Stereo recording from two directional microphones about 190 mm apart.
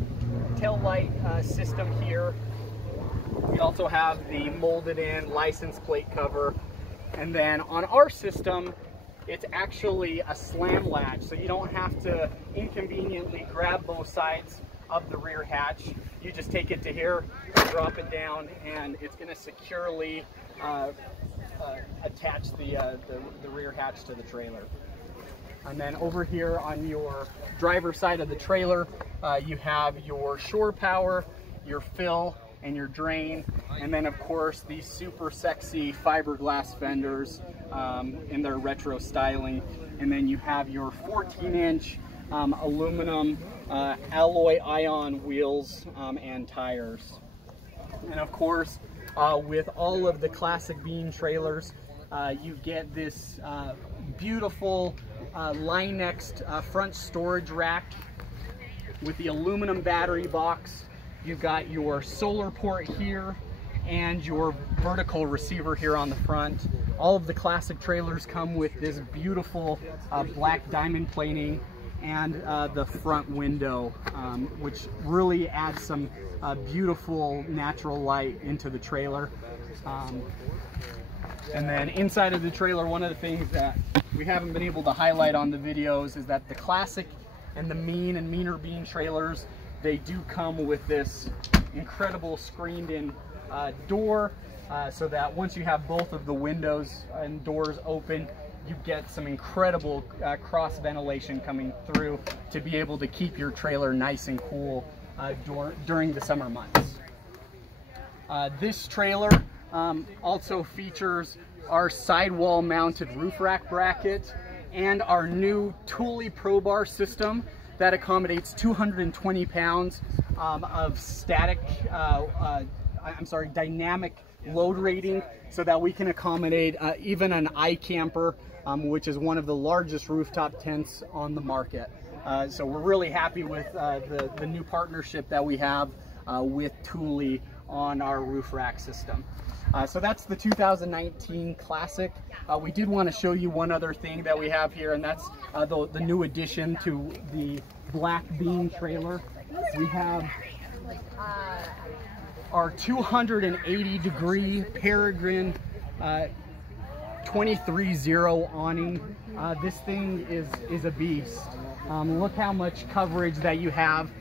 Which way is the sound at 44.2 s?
35° right (ahead or behind).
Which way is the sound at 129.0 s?
45° right (ahead or behind).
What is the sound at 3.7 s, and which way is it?
Speech, 5° left (ahead or behind).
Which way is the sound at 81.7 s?
5° left (ahead or behind).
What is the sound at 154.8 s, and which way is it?
Speech, 45° right (ahead or behind).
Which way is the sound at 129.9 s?
20° right (ahead or behind).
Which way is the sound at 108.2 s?
25° right (ahead or behind).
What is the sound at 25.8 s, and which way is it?
Speech, 5° right (ahead or behind).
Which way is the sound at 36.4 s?
15° right (ahead or behind).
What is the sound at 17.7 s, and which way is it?
Speech, 10° left (ahead or behind).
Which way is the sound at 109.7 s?
10° right (ahead or behind).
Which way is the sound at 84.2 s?
40° right (ahead or behind).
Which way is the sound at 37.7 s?
Centre (ahead or behind).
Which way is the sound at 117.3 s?
10° right (ahead or behind).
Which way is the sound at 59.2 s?
5° left (ahead or behind).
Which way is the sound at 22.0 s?
25° left (ahead or behind).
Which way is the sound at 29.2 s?
5° right (ahead or behind).